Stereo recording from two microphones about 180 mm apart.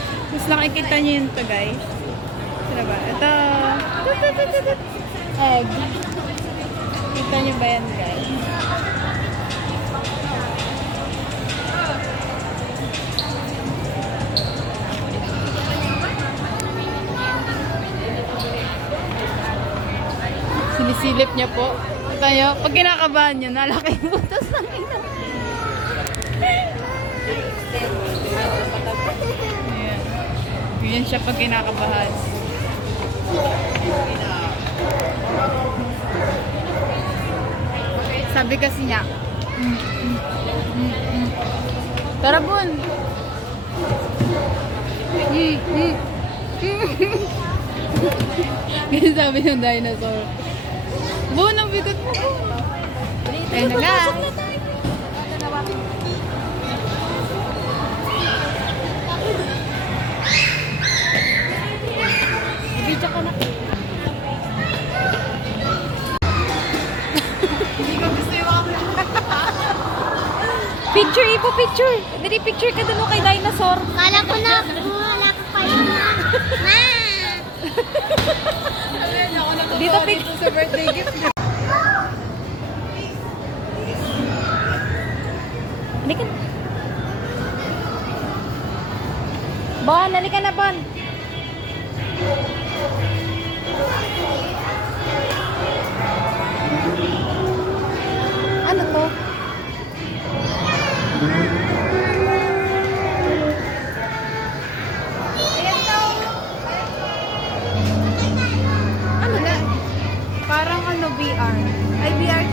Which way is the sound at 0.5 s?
20° right (ahead or behind).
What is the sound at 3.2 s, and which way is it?
Speech, 45° right (ahead or behind).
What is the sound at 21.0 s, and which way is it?
Speech, 30° right (ahead or behind).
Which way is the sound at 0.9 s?
35° right (ahead or behind).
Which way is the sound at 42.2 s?
15° right (ahead or behind).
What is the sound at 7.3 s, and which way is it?
Speech, 35° right (ahead or behind).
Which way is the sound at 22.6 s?
30° right (ahead or behind).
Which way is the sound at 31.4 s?
40° right (ahead or behind).